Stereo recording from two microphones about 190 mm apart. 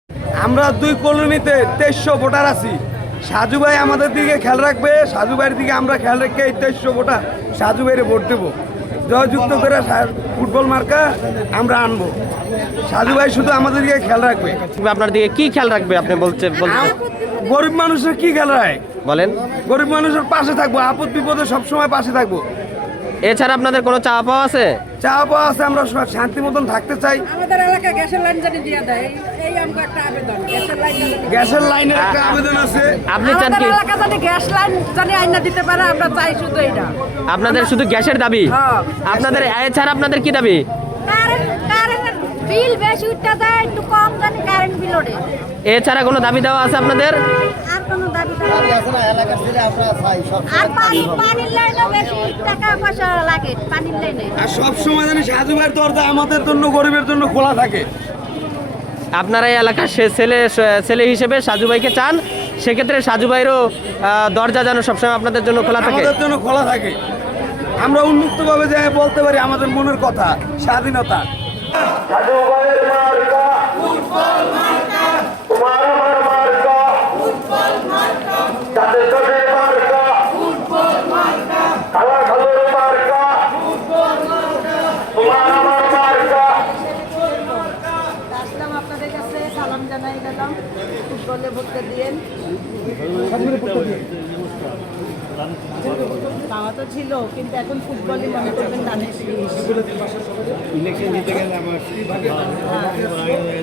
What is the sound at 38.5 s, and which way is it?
Speech, 10° left (ahead or behind).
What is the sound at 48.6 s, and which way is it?
Speech, 35° right (ahead or behind).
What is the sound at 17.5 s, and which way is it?
A man's voice, 5° left (ahead or behind).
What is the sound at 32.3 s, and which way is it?
A man's voice, 65° left (ahead or behind).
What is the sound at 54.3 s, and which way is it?
A man's voice, 65° left (ahead or behind).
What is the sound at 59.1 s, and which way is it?
Speech, centre (ahead or behind).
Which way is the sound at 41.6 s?
Centre (ahead or behind).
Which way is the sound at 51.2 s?
30° left (ahead or behind).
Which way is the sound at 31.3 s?
15° left (ahead or behind).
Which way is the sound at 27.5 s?
50° right (ahead or behind).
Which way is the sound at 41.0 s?
10° left (ahead or behind).